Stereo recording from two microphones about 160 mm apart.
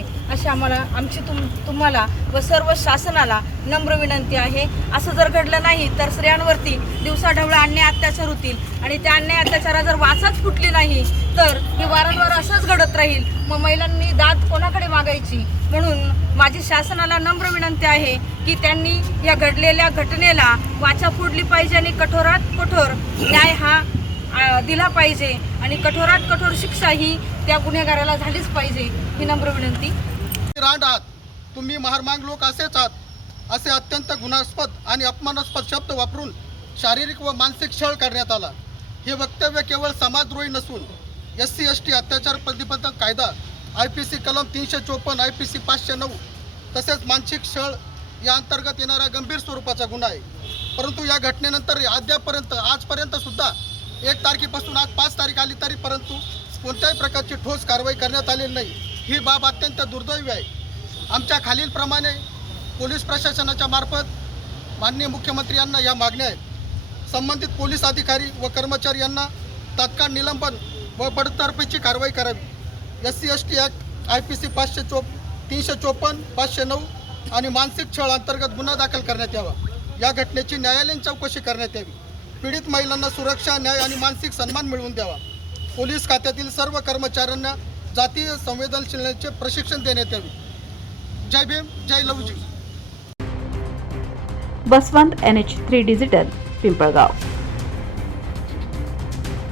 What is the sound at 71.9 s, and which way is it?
Speech, 15° right (ahead or behind).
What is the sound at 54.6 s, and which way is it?
Speech, 15° left (ahead or behind).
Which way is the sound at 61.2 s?
15° right (ahead or behind).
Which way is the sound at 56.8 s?
15° right (ahead or behind).